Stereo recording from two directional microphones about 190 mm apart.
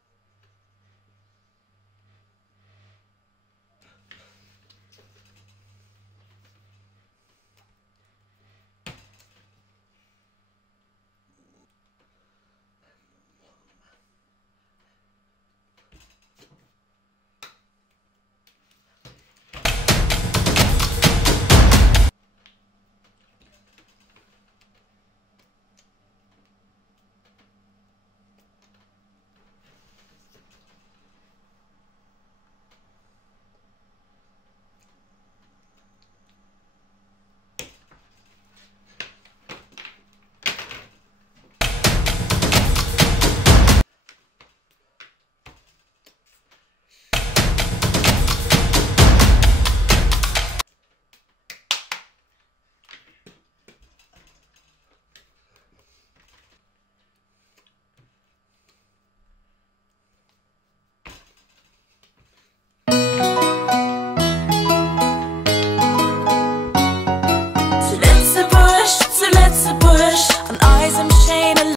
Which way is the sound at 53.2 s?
10° right (ahead or behind).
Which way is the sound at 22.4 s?
15° right (ahead or behind).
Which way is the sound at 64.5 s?
25° left (ahead or behind).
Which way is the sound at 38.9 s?
15° right (ahead or behind).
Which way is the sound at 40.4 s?
10° left (ahead or behind).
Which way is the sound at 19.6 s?
Centre (ahead or behind).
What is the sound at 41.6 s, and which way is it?
Music, centre (ahead or behind).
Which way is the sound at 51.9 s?
Centre (ahead or behind).